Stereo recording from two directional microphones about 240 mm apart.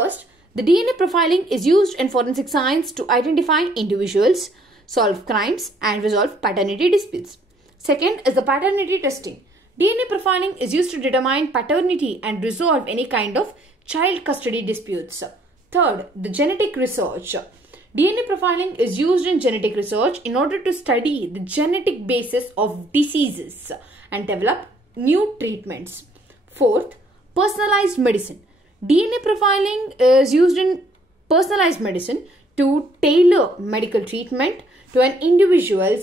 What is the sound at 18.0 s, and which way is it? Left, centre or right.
A woman's voice, centre.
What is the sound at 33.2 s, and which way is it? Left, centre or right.
A woman's voice, centre.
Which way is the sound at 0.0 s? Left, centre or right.
Centre.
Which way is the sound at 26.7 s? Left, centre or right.
Centre.